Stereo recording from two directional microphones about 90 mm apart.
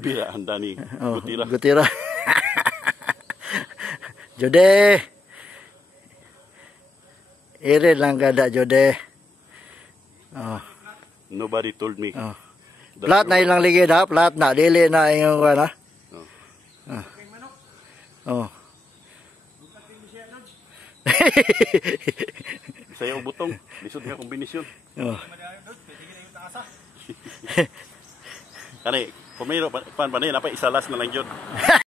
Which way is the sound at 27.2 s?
Centre (ahead or behind).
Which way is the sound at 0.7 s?
10° right (ahead or behind).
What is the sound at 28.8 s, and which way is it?
Speech, 20° right (ahead or behind).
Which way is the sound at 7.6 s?
10° right (ahead or behind).